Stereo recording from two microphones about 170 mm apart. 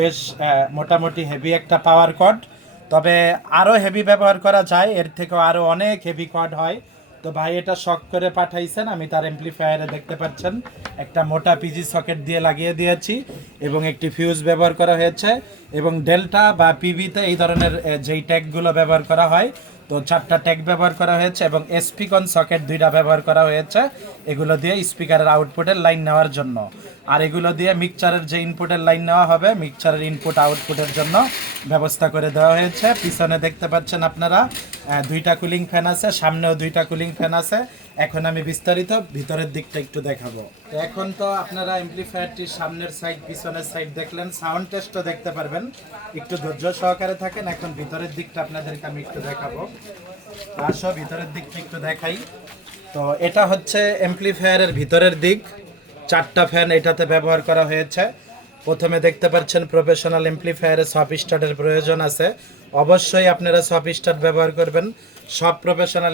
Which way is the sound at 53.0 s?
40° right (ahead or behind).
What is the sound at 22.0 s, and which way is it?
A man's voice, 65° right (ahead or behind).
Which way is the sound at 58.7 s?
70° right (ahead or behind).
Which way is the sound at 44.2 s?
20° right (ahead or behind).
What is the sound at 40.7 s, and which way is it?
Speech, 20° right (ahead or behind).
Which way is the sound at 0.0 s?
40° right (ahead or behind).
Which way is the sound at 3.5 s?
50° right (ahead or behind).